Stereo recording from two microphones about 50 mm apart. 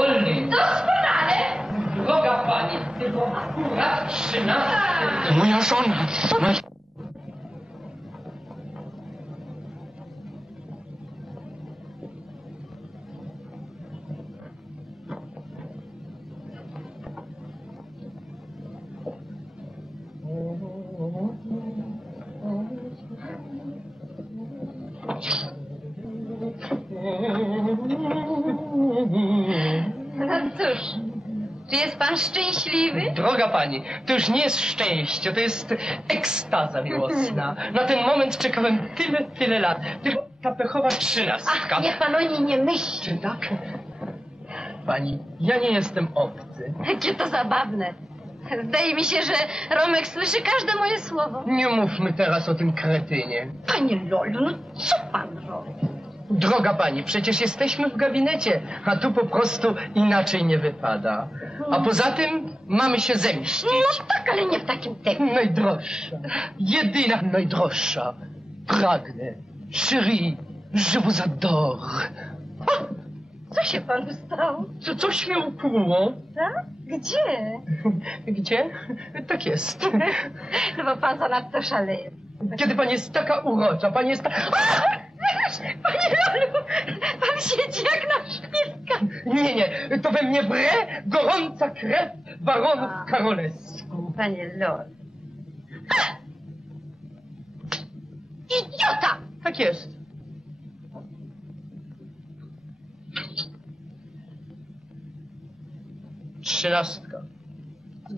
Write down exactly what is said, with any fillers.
Doskonale! Droga pani, tylko akurat trzynasty. Moja żona. Moja... No cóż, czy jest pan szczęśliwy? Droga pani, to już nie jest szczęście, to jest ekstaza miłosna. Na ten moment czekałem tyle, tyle lat. Tylko ta pechowa trzynastka. Ach, niech pan o niej nie myśli. Czy tak? Pani, ja nie jestem obcy. Jakie to zabawne. Zdaje mi się, że Romek słyszy każde moje słowo. Nie mówmy teraz o tym kretynie. Panie Lolu, no co pan robi? Droga pani, przecież jesteśmy w gabinecie, a tu po prostu inaczej nie wypada. A poza tym mamy się zemścić. No tak, ale nie w takim tempie. Najdroższa, jedyna najdroższa. Pragnę, chérie, je vous adore. Co się panu stało? Co, coś mnie ukłuło. Tak? Gdzie? Gdzie? Tak jest. No bo pan zanadto szaleje. Kiedy pani jest taka urocza, pani jest taka... Panie Lolu, pan siedzi jak na szpilkach. Nie, nie, to we mnie wre gorąca krew baronów Karolesku. Panie Lolu. Idiota! Tak jest. Trzynastka.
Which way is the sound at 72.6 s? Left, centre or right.
Centre.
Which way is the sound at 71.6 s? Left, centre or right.
Centre.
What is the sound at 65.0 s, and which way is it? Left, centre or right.
A woman's voice, centre.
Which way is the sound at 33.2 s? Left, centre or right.
Centre.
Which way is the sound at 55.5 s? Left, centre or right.
Centre.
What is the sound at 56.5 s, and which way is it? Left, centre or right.
Speech, centre.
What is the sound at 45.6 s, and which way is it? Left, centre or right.
Speech, centre.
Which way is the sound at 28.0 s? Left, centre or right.
Centre.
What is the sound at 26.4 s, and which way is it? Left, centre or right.
Music, centre.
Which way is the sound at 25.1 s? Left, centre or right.
Centre.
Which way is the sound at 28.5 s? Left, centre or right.
Centre.